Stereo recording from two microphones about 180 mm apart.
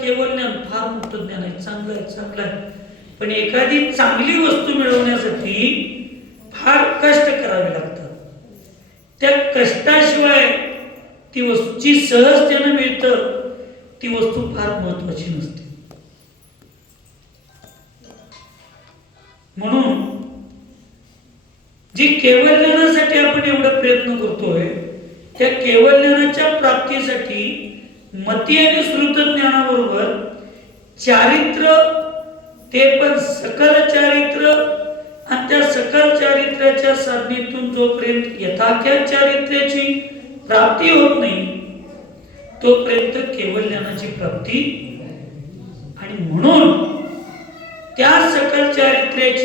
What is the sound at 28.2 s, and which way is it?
Speech, 55° right (ahead or behind).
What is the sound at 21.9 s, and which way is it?
A man's voice, 55° right (ahead or behind).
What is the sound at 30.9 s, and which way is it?
A man's voice, 55° right (ahead or behind).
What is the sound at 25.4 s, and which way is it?
Speech, 60° right (ahead or behind).